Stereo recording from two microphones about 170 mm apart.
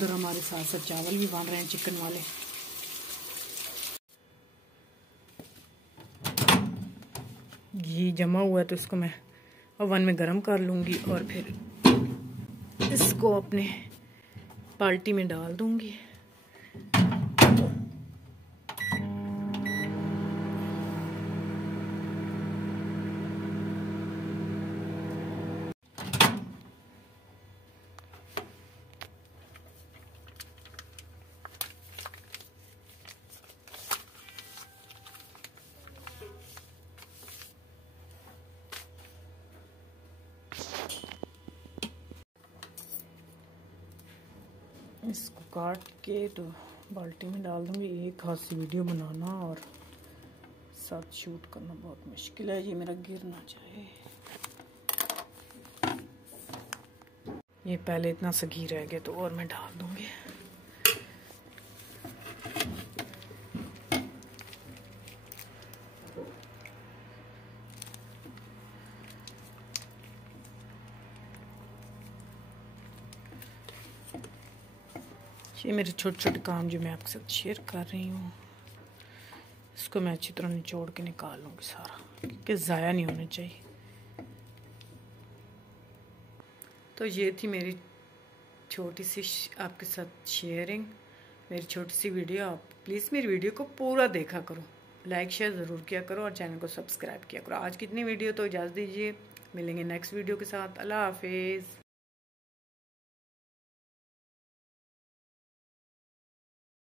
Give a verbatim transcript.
फिर हमारे साथ साथ चावल भी बन रहे हैं चिकन वाले। घी जमा हुआ है तो इसको मैं ओवन में गरम कर लूँगी और फिर इसको अपने बाल्टी में डाल दूँगी। इसको काट के तो बाल्टी में डाल दूंगी। एक हाथ से वीडियो बनाना और साथ शूट करना बहुत मुश्किल है, ये मेरा गिर ना जाए। ये पहले इतना सा घी रह गया तो और मैं डाल दूंगी। ये मेरे छोटे छोटे काम जो मैं आपके साथ शेयर कर रही हूँ, इसको मैं अच्छी तरह निचोड़ के निकाल लूँगी सारा, क्योंकि ज़ाया नहीं होने चाहिए। तो ये थी मेरी छोटी सी आपके साथ शेयरिंग, मेरी छोटी सी वीडियो। आप प्लीज़ मेरी वीडियो को पूरा देखा करो, लाइक शेयर ज़रूर किया करो और चैनल को सब्सक्राइब किया करो। आज कितनी वीडियो तो इजाज़त दीजिए, मिलेंगे नेक्स्ट वीडियो के साथ। अल्लाह हाफिज़।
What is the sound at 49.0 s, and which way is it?
Speech, 15° right (ahead or behind).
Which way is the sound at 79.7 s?
Centre (ahead or behind).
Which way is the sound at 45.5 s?
20° right (ahead or behind).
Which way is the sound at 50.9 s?
20° right (ahead or behind).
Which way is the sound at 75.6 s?
Centre (ahead or behind).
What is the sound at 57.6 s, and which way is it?
Speech, 5° left (ahead or behind).